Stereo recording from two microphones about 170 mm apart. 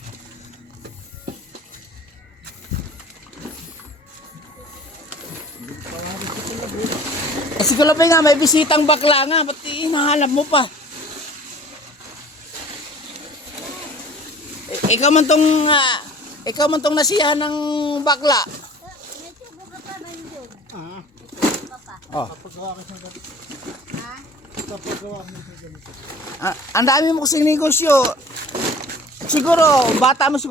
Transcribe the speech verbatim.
Si Kulapay nga, may bisitang bakla nga. Ba't hinahanap mo pa? I ikaw man tong, uh, ikaw man tong nasiyahan ng bakla. Ah. Oh. Ah, ang dami mo kasing negosyo. Siguro, bata mo siguro.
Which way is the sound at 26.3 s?
15° left (ahead or behind).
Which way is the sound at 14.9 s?
40° left (ahead or behind).